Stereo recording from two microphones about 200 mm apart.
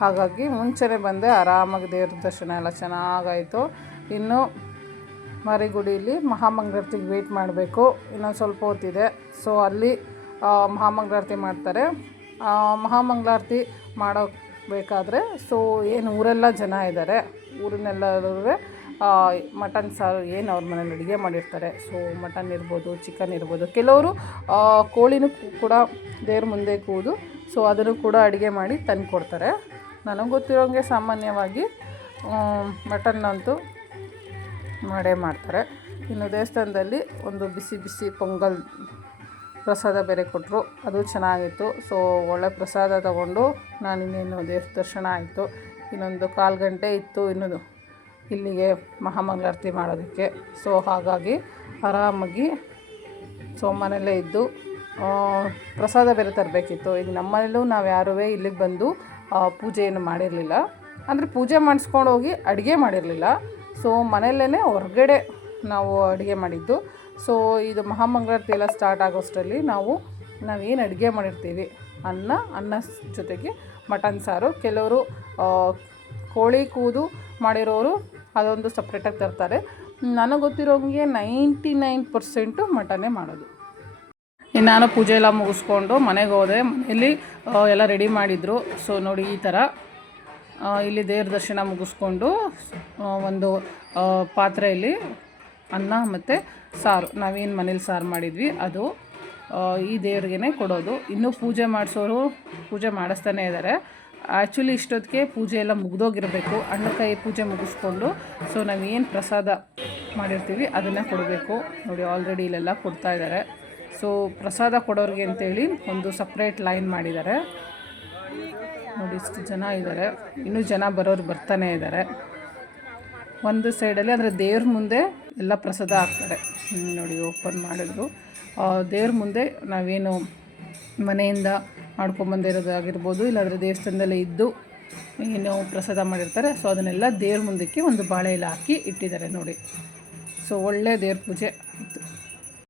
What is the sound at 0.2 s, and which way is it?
Speech, 15° left (ahead or behind).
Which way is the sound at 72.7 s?
10° left (ahead or behind).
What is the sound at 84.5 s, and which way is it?
A woman's voice, 10° left (ahead or behind).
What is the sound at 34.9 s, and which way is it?
A woman's voice, 5° left (ahead or behind).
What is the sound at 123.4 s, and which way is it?
Jingle bell, 15° left (ahead or behind).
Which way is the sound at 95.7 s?
10° left (ahead or behind).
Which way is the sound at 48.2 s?
10° left (ahead or behind).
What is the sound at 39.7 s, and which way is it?
A woman's voice, 15° left (ahead or behind).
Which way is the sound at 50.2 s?
15° left (ahead or behind).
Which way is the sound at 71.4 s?
10° left (ahead or behind).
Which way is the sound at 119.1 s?
15° left (ahead or behind).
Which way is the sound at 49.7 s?
5° left (ahead or behind).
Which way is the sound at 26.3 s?
15° left (ahead or behind).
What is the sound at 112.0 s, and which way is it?
Speech, 10° left (ahead or behind).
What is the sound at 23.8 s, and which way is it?
A woman's voice, 10° left (ahead or behind).